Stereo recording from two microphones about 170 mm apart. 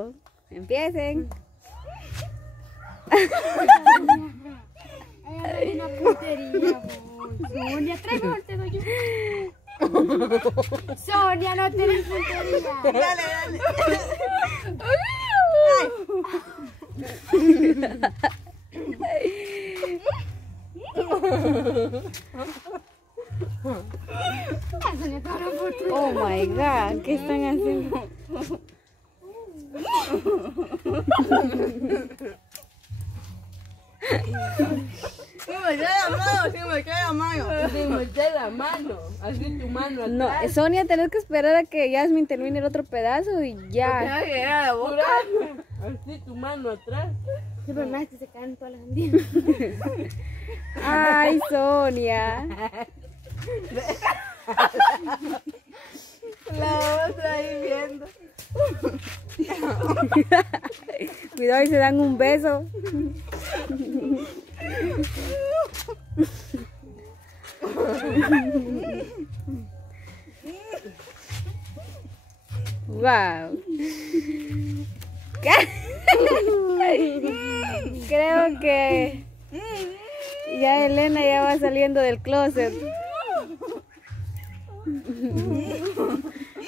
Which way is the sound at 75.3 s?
Centre (ahead or behind).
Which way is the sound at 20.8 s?
5° right (ahead or behind).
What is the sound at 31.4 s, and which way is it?
A woman's voice, 20° left (ahead or behind).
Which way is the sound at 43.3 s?
5° left (ahead or behind).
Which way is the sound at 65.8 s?
20° left (ahead or behind).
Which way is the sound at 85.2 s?
5° left (ahead or behind).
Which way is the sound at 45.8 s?
25° left (ahead or behind).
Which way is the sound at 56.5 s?
15° left (ahead or behind).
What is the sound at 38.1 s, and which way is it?
A woman's voice, 25° left (ahead or behind).